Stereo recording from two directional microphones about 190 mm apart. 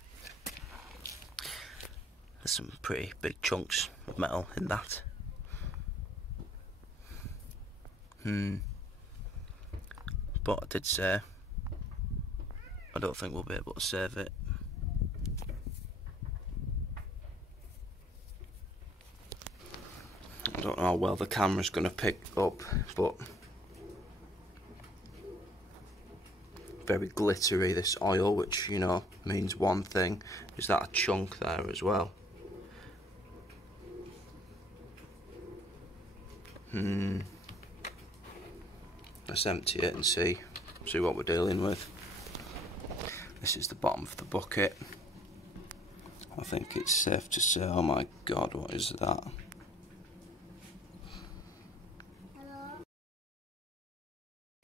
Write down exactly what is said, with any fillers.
There's some pretty big chunks of metal in that. Hmm. But I did say I don't think we'll be able to save it. I don't know how well the camera's going to pick up, but very glittery, this oil, which, you know, means one thing. Is that a chunk there as well? Hmm. Let's empty it and see, see what we're dealing with. This is the bottom of the bucket. I think it's safe to say, oh my god, what is that?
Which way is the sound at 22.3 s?
15° left (ahead or behind).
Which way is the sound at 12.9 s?
5° left (ahead or behind).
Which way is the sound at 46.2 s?
35° left (ahead or behind).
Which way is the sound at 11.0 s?
10° left (ahead or behind).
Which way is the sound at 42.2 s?
Centre (ahead or behind).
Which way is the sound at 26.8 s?
15° left (ahead or behind).